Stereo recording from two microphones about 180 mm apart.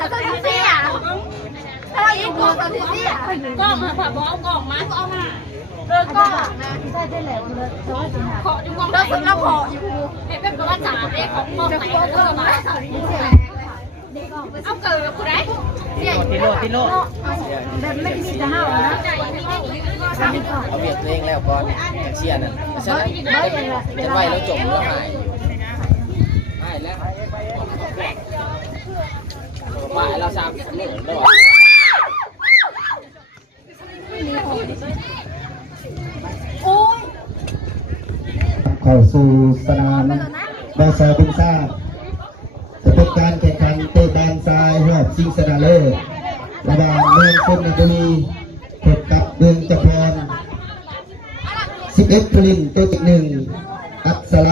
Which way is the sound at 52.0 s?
55° right (ahead or behind).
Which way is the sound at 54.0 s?
55° right (ahead or behind).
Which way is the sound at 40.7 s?
45° right (ahead or behind).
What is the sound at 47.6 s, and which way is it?
Speech, 50° right (ahead or behind).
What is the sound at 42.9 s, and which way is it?
Speech, 50° right (ahead or behind).